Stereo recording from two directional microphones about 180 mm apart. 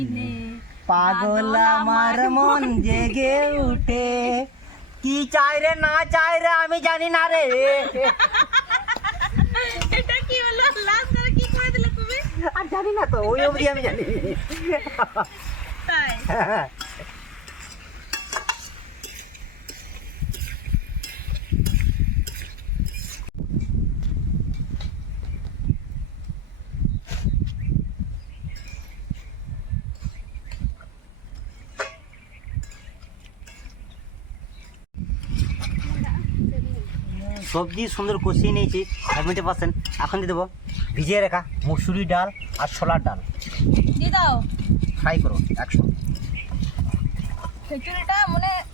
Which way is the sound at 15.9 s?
65° left (ahead or behind).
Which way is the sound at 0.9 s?
45° right (ahead or behind).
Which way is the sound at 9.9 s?
65° left (ahead or behind).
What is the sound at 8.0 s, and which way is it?
Snicker, 70° left (ahead or behind).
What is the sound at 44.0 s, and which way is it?
Speech, 30° left (ahead or behind).